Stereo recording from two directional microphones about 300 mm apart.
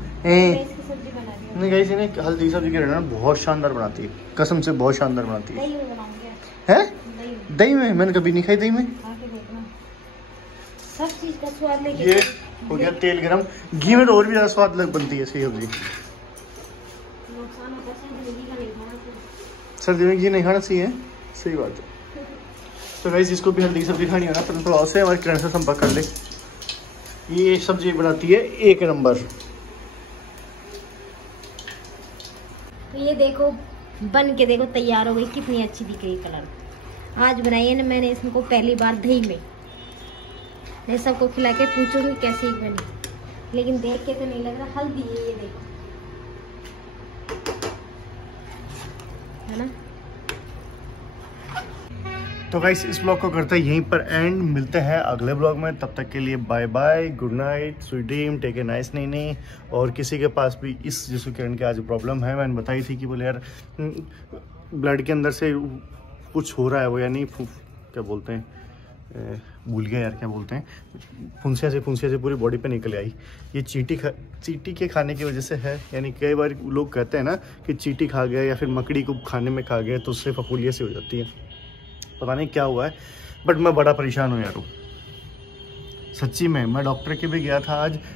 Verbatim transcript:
नहीं गाइस, इन्हें हल्दी की सब्जी ना बहुत शानदार बनाती है, कसम से बहुत शानदार बनाती है। है दही में? मैंने कभी नहीं खाई दही में। सब चीज का स्वाद लेके ये हो गया तेल गरम। घी में तो और भी ज्यादा स्वाद लग बनती है सही सब्जी। सर्दी में घी नहीं खाना चाहिए, सही बात है। तो गाइस इसको भी हल्दी की सब्जी खानी है ना, तो आओ से हमारे किरण से संपर्क कर ले। ये सब्जी बनाती है एक नंबर। तो ये देखो बन के देखो तैयार हो गई, कितनी अच्छी दिख रही कलर। आज बनाई है ना मैंने इसको पहली बार दही में। मैं सबको खिला के पूछूंगी कैसी बनी, लेकिन देख के तो नहीं लग रहा हल्दी है। ये देखो है ना। तो गाइस इस ब्लॉग को करते हैं यहीं पर एंड, मिलते हैं अगले ब्लॉग में। तब तक के लिए bye bye, good night, sweet dream, take a nice नहीं नहीं। और किसी के पास भी इस जिसको किरण की आज प्रॉब्लम है, मैंने बताई थी कि बोले यार ब्लड के अंदर से कुछ हो रहा है, वो यानी क्या बोलते हैं, भूल गया यार क्या बोलते हैं, फुंसिया से फुंसिया से पूरी बॉडी पे निकल आई। ये चींटी खा चींटी के खाने की वजह से है। यानी कई बार लोग कहते हैं ना कि चींटी खा गया या फिर मकड़ी को खाने में खा गया तो उससे फफूलिया से हो जाती है। पता नहीं क्या हुआ है, बट मैं बड़ा परेशान हूँ यार। सच्ची में मैं डॉक्टर के भी गया था आज,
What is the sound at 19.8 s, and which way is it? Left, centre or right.
A man's voice, centre.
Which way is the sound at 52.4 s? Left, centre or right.
Centre.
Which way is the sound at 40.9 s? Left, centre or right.
Right.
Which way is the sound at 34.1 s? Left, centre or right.
Right.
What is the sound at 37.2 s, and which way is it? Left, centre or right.
A woman's voice, right.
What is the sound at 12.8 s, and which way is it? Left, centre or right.
A man's voice, centre.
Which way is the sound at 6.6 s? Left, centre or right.
Centre.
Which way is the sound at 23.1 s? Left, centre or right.
Centre.